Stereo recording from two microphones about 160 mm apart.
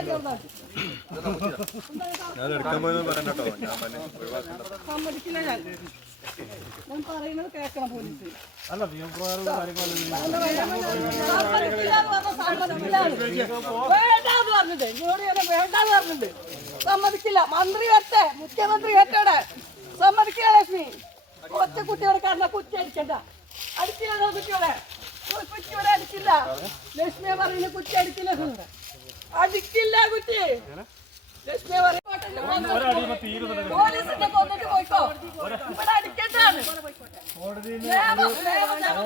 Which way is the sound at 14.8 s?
50° right (ahead or behind).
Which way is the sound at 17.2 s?
30° right (ahead or behind).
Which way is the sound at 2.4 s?
30° left (ahead or behind).